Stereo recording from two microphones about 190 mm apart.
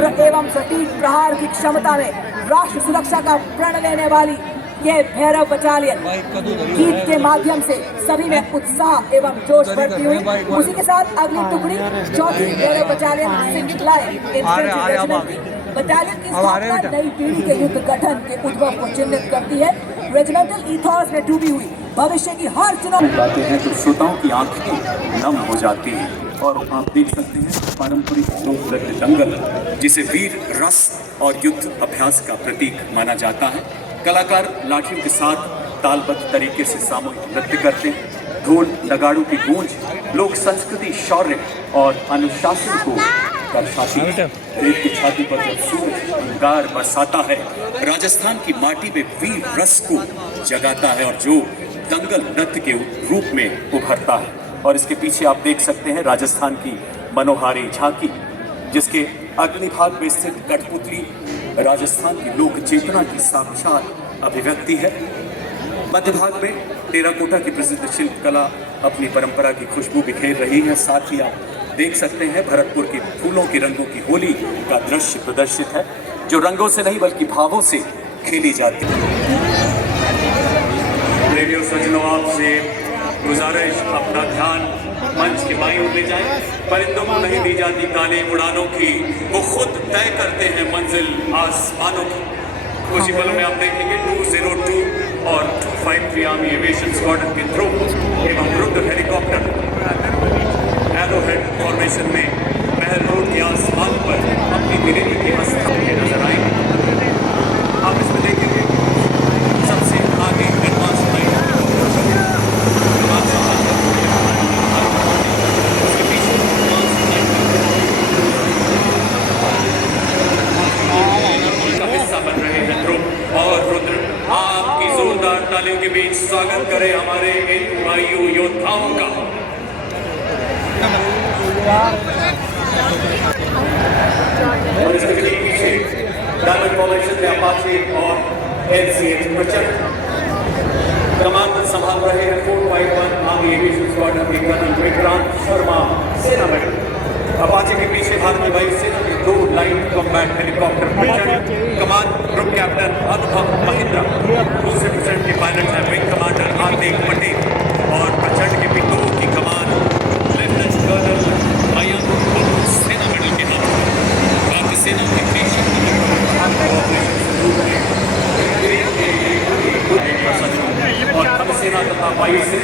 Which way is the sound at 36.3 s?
30° right (ahead or behind).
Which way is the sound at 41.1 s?
5° left (ahead or behind).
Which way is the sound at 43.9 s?
40° left (ahead or behind).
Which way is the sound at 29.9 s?
55° right (ahead or behind).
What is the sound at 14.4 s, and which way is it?
Speech, centre (ahead or behind).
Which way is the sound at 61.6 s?
60° left (ahead or behind).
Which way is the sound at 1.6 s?
5° left (ahead or behind).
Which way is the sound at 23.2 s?
15° right (ahead or behind).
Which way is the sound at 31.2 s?
80° right.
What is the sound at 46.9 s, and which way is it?
A man's voice, 35° right (ahead or behind).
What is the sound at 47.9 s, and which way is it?
A man's voice, 70° right (ahead or behind).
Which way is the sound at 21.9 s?
20° left (ahead or behind).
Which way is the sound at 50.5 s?
60° right (ahead or behind).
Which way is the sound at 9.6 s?
25° right (ahead or behind).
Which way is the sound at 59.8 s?
35° left (ahead or behind).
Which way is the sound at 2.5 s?
5° right (ahead or behind).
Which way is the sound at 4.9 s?
5° right (ahead or behind).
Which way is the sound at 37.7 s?
15° right (ahead or behind).